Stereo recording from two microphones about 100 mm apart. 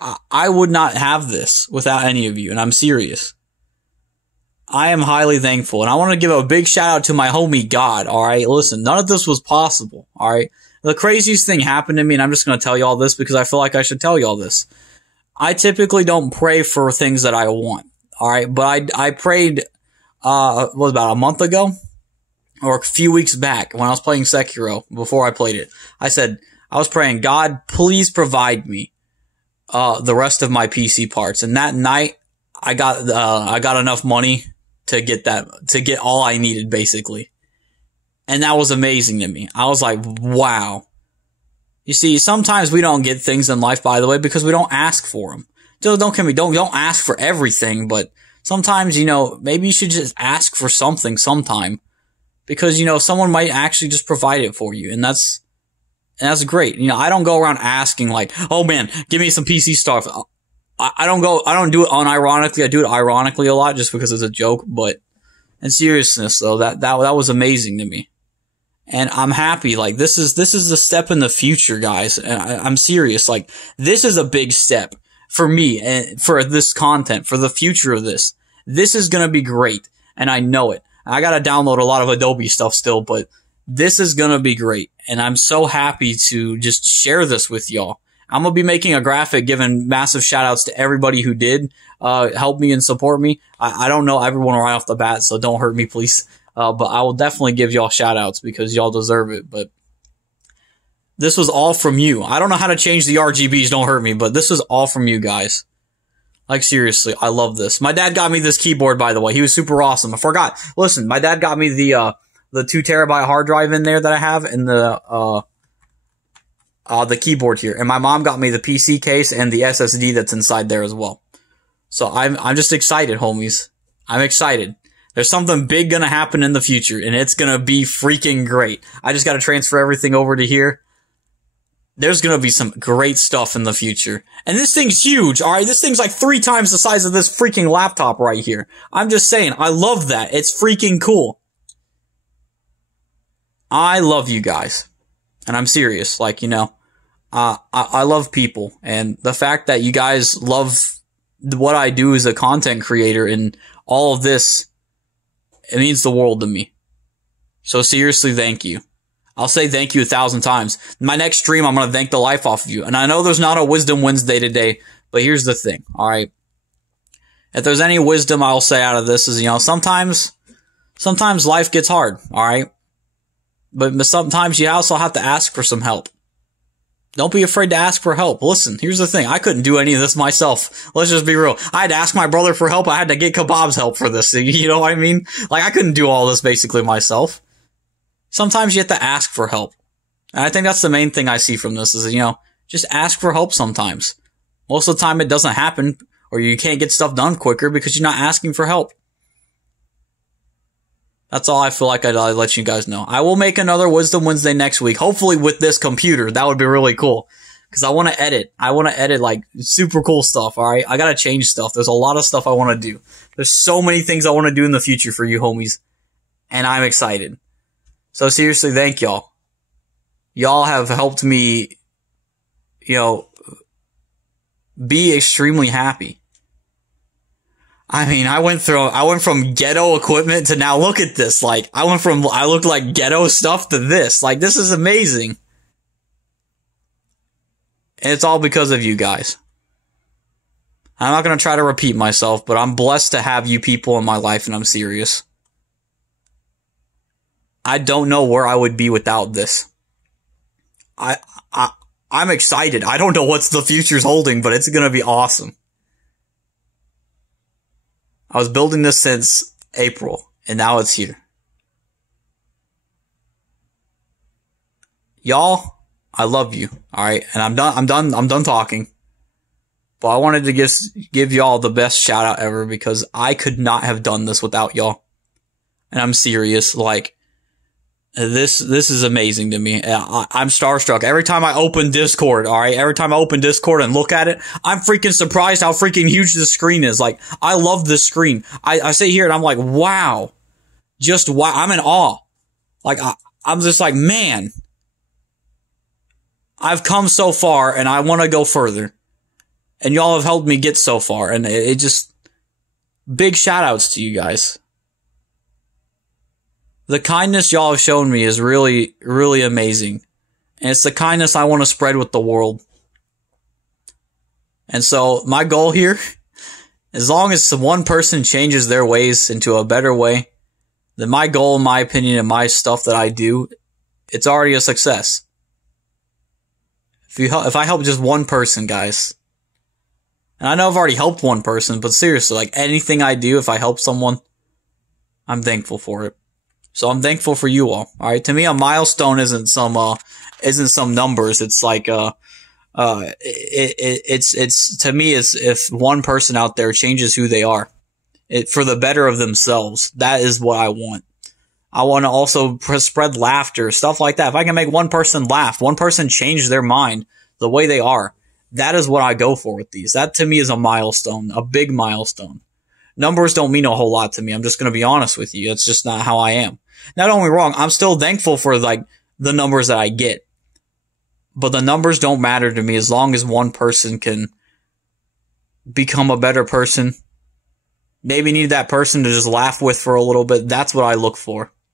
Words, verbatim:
I would not have this without any of you, and I'm serious. I am highly thankful, and I want to give a big shout out to my homie God, alright? Listen, none of this was possible, alright? The craziest thing happened to me, and I'm just going to tell you all this because I feel like I should tell you all this. I typically don't pray for things that I want, alright? But I, I prayed, uh, what was about a month ago? Or a few weeks back when I was playing Sekiro, before I played it. I said, I was praying, God, please provide me uh, the rest of my P C parts. And that night, I got uh, I got enough money to get that to get all I needed, basically. And that was amazing to me. I was like, wow. You see, sometimes we don't get things in life, by the way, because we don't ask for them. Don't don't get me don't don't ask for everything, but sometimes, you know, maybe you should just ask for something sometime. Because, you know, someone might actually just provide it for you. And that's, and that's great. You know, I don't go around asking like, oh man, give me some P C stuff. I, I don't go, I don't do it unironically. I do it ironically a lot just because it's a joke. But in seriousness though, that, that, that was amazing to me. And I'm happy. Like, this is, this is a step in the future, guys. And I, I'm serious. Like, this is a big step for me and for this content, for the future of this. This is going to be great. And I know it. I gotta download a lot of Adobe stuff still, but this is gonna be great. And I'm so happy to just share this with y'all. I'm gonna be making a graphic giving massive shout outs to everybody who did uh help me and support me. I, I don't know everyone right off the bat, so don't hurt me, please. Uh, but I will definitely give y'all shout outs because y'all deserve it. But this was all from you. I don't know how to change the R G Bs, don't hurt me, but this was all from you guys. Like, seriously, I love this. My dad got me this keyboard, by the way. He was super awesome. I forgot. Listen, my dad got me the, uh, the two terabyte hard drive in there that I have and the, uh, uh, the keyboard here. And my mom got me the P C case and the S S D that's inside there as well. So I'm, I'm just excited, homies. I'm excited. There's something big gonna happen in the future and it's gonna be freaking great. I just gotta transfer everything over to here. There's gonna be some great stuff in the future. And this thing's huge, alright? This thing's like three times the size of this freaking laptop right here. I'm just saying, I love that. It's freaking cool. I love you guys. And I'm serious. Like, you know, uh, I, I love people. And the fact that you guys love what I do as a content creator and all of this, it means the world to me. So seriously, thank you. I'll say thank you a thousand times. In my next stream, I'm going to thank the life off of you. And I know there's not a Wisdom Wednesday today, but here's the thing, alright? If there's any wisdom I'll say out of this is, you know, sometimes, sometimes life gets hard, alright? But sometimes you also have to ask for some help. Don't be afraid to ask for help. Listen, here's the thing. I couldn't do any of this myself. Let's just be real. I had to ask my brother for help. I had to get Kebab's help for this. You know what I mean? Like, I couldn't do all this basically myself. Sometimes you have to ask for help. And I think that's the main thing I see from this is, you know, just ask for help sometimes. Most of the time it doesn't happen or you can't get stuff done quicker because you're not asking for help. That's all I feel like I'd uh, let you guys know. I will make another Wisdom Wednesday next week, hopefully with this computer. That would be really cool. Because I want to edit. I want to edit, like, super cool stuff, alright? I gotta change stuff. There's a lot of stuff I want to do. There's so many things I want to do in the future for you homies. And I'm excited. So seriously, thank y'all. Y'all have helped me, you know, be extremely happy. I mean, I went through, I went from ghetto equipment to now look at this. Like, I went from, I looked like ghetto stuff to this. Like, this is amazing. And it's all because of you guys. I'm not going to try to repeat myself, but I'm blessed to have you people in my life, and I'm serious. I don't know where I would be without this. I, I, I'm excited. I don't know what the future's holding, but it's going to be awesome. I was building this since April, and now it's here. Y'all, I love you, alright? And I'm done, I'm done, I'm done talking. But I wanted to just give y'all the best shout out ever because I could not have done this without y'all. And I'm serious, like, this, this is amazing to me. I, I'm starstruck. Every time I open Discord, alright? Every time I open Discord and look at it, I'm freaking surprised how freaking huge this screen is. Like, I love this screen. I, I sit here and I'm like, wow. Just wow. I'm in awe. Like, I, I'm just like, man. I've come so far and I want to go further. And y'all have helped me get so far. And it, it just, big shout outs to you guys. The kindness y'all have shown me is really, really amazing. And it's the kindness I want to spread with the world. And so, my goal here, as long as one person changes their ways into a better way, then my goal, in my opinion, and my stuff that I do, it's already a success. If you help, if I help just one person, guys, and I know I've already helped one person, but seriously, like anything I do, if I help someone, I'm thankful for it. So I'm thankful for you all. All right, to me, a milestone isn't some uh, isn't some numbers. It's like uh, uh, it, it it's it's to me, it's if one person out there changes who they are, it for the better of themselves. That is what I want. I want to also spread laughter, stuff like that. If I can make one person laugh, one person change their mind the way they are, that is what I go for with these. That to me is a milestone, a big milestone. Numbers don't mean a whole lot to me. I'm just going to be honest with you. It's just not how I am. Now, don't get me wrong. I'm still thankful for like the numbers that I get, but the numbers don't matter to me as long as one person can become a better person. Maybe need that person to just laugh with for a little bit. That's what I look for.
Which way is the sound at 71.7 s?
90° right.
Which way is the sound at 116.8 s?
40° right (ahead or behind).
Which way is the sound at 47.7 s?
45° right (ahead or behind).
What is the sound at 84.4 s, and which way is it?
Speech, 80° right.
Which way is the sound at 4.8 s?
90° right.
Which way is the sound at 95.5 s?
55° right (ahead or behind).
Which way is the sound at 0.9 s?
80° right.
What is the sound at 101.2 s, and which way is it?
Speech, 60° right (ahead or behind).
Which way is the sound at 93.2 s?
60° right (ahead or behind).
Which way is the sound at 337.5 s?
45° right (ahead or behind).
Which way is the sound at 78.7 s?
55° right (ahead or behind).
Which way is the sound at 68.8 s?
85° right.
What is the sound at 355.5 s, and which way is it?
Speech, 40° right (ahead or behind).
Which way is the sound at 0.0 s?
60° right (ahead or behind).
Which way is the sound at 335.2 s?
40° right (ahead or behind).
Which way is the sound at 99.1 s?
35° right (ahead or behind).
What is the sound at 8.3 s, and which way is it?
Speech, 90° right.